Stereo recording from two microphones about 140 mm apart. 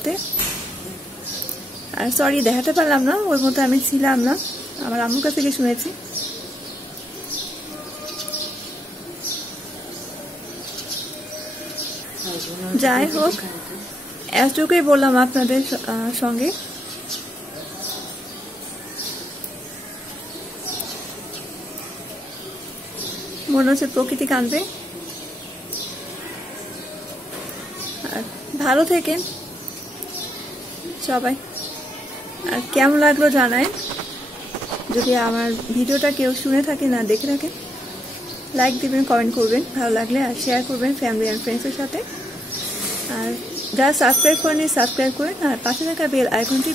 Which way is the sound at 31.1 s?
10° right (ahead or behind).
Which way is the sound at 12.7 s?
Centre (ahead or behind).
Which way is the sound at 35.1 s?
Centre (ahead or behind).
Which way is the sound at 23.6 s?
5° right (ahead or behind).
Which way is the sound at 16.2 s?
20° right (ahead or behind).